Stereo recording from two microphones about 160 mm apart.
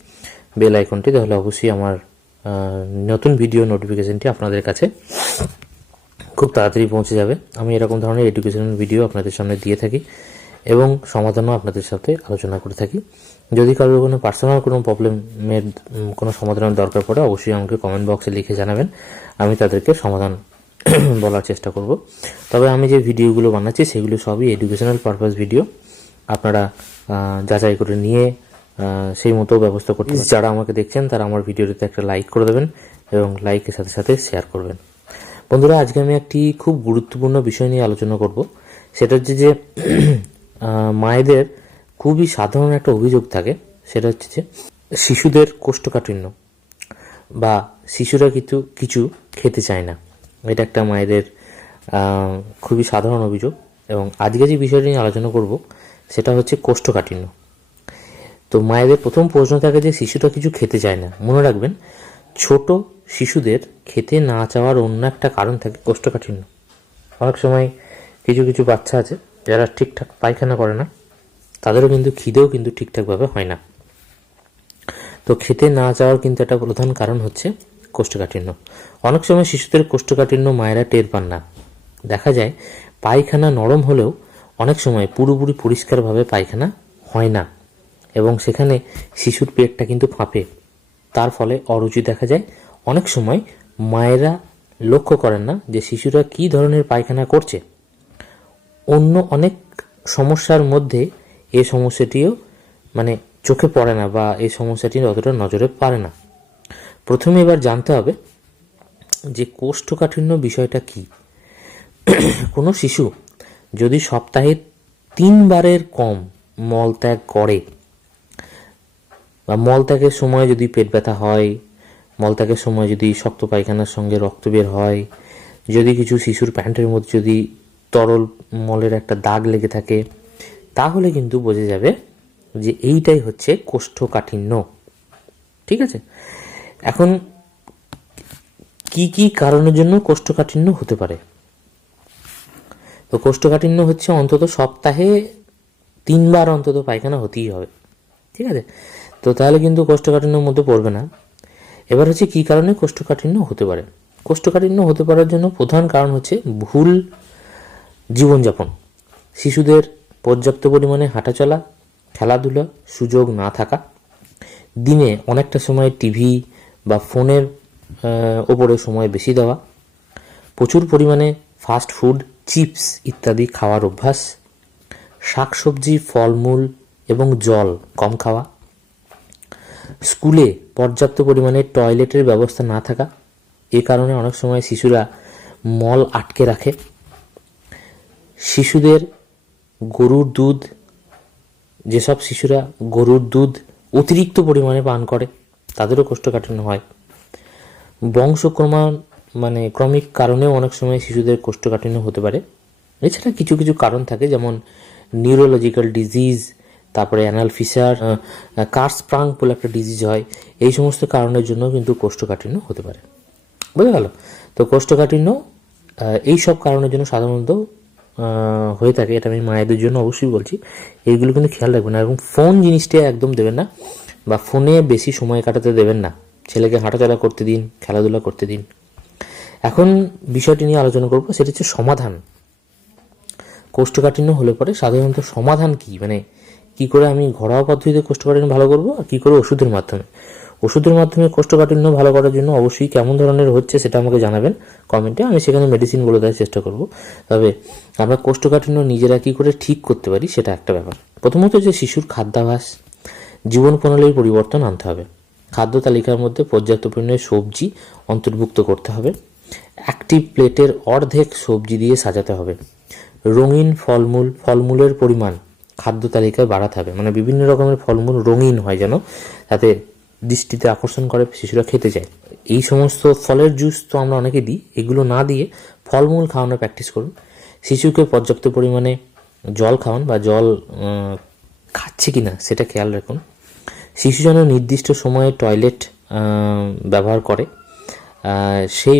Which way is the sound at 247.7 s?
30° left (ahead or behind).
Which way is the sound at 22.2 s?
15° left (ahead or behind).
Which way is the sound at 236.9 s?
20° left (ahead or behind).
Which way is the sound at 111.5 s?
15° left (ahead or behind).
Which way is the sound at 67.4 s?
15° left (ahead or behind).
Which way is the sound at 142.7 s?
20° left (ahead or behind).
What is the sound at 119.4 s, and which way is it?
A man's voice, 15° left (ahead or behind).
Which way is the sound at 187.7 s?
15° left (ahead or behind).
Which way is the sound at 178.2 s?
20° left (ahead or behind).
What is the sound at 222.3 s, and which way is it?
Speech, 20° left (ahead or behind).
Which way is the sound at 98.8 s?
25° left (ahead or behind).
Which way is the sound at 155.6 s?
20° left (ahead or behind).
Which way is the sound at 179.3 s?
20° left (ahead or behind).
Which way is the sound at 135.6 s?
10° left (ahead or behind).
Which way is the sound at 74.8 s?
10° left (ahead or behind).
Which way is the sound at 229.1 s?
20° left (ahead or behind).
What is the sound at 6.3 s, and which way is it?
Speech, 15° left (ahead or behind).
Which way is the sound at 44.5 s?
20° left (ahead or behind).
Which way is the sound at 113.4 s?
15° left (ahead or behind).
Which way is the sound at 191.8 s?
15° left (ahead or behind).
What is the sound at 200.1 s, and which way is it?
Speech, 20° left (ahead or behind).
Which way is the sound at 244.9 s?
15° left (ahead or behind).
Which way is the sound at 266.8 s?
20° left (ahead or behind).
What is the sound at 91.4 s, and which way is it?
Speech, 15° left (ahead or behind).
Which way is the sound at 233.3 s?
20° left (ahead or behind).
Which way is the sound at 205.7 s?
15° left (ahead or behind).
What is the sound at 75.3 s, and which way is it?
Speech, 15° left (ahead or behind).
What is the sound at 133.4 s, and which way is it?
Speech, 20° left (ahead or behind).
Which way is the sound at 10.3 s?
10° left (ahead or behind).